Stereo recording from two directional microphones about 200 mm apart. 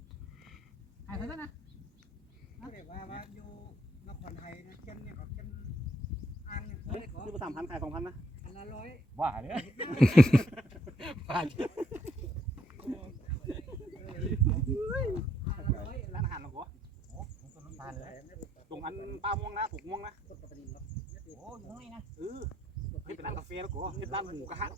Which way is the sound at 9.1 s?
10° right (ahead or behind).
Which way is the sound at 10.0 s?
Centre (ahead or behind).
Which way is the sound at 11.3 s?
25° right (ahead or behind).